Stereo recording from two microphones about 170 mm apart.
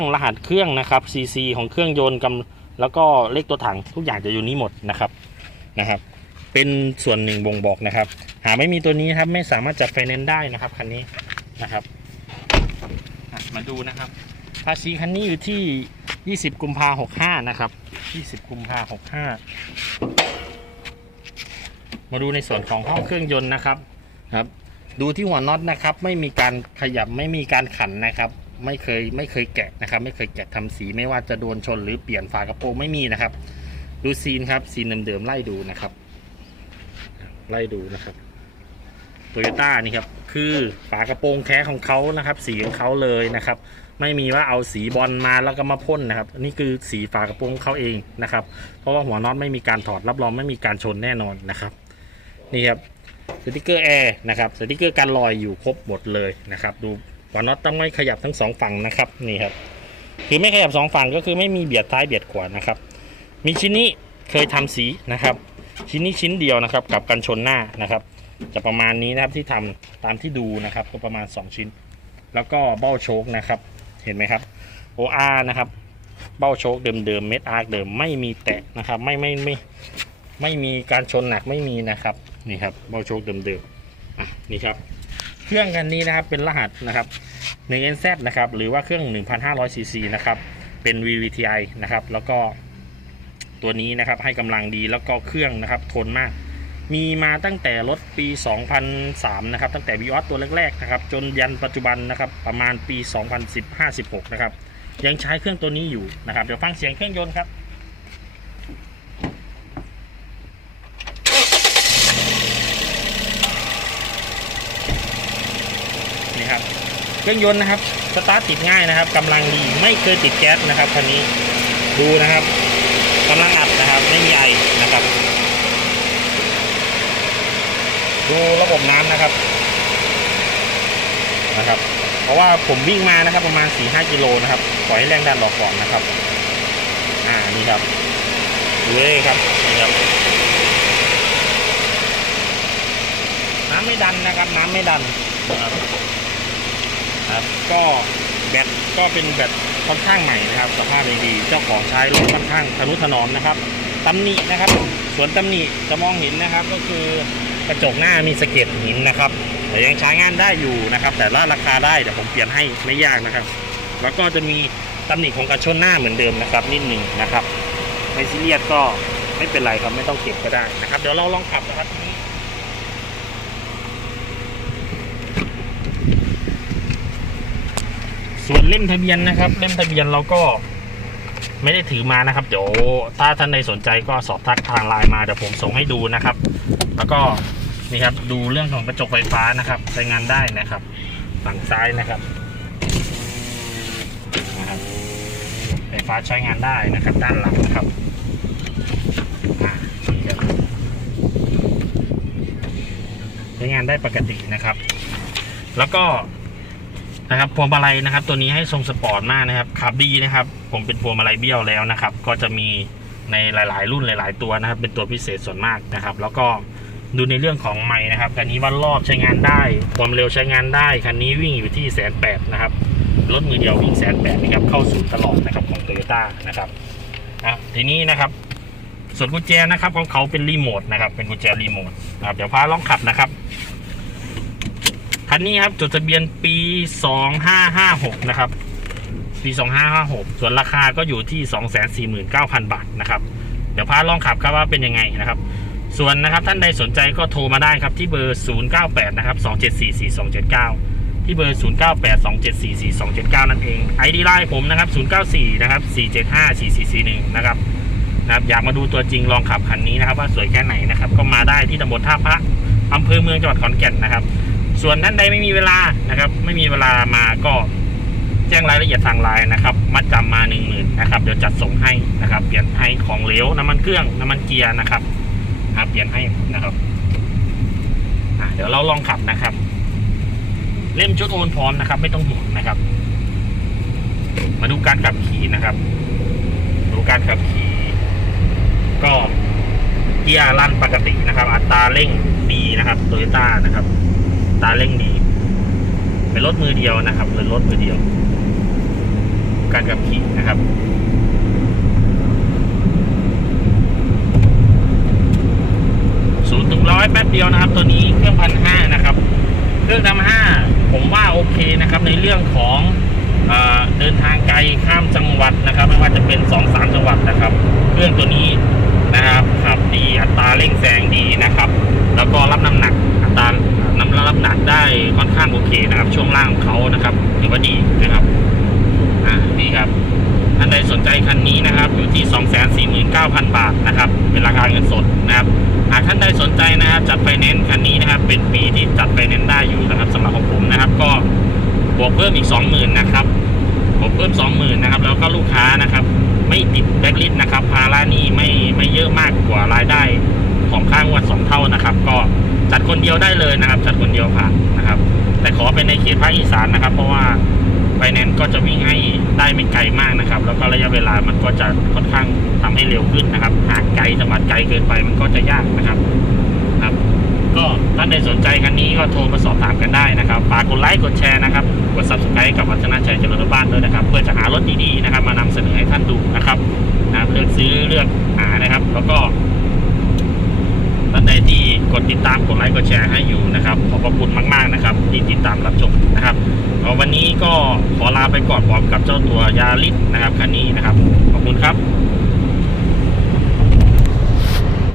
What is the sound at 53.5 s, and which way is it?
Speech, 65° right (ahead or behind).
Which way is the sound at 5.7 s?
60° right (ahead or behind).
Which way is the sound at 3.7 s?
25° right (ahead or behind).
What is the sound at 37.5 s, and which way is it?
Speech, 80° right.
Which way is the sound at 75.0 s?
45° right (ahead or behind).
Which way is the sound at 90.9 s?
90° right.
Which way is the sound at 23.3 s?
90° right.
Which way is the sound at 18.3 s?
90° right.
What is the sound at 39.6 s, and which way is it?
Speech, 90° right.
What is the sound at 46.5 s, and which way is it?
Speech, 85° right.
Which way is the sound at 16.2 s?
65° right (ahead or behind).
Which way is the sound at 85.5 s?
90° right.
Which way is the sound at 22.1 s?
90° right.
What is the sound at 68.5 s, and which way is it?
Speech, 60° right (ahead or behind).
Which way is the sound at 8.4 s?
55° right (ahead or behind).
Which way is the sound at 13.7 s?
85° right.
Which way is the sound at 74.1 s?
65° right (ahead or behind).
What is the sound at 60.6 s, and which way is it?
Speech, 45° right (ahead or behind).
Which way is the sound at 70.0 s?
85° right.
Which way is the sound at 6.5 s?
90° right.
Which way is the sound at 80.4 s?
90° right.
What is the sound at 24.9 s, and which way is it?
Speech, 75° right (ahead or behind).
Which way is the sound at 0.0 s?
35° right (ahead or behind).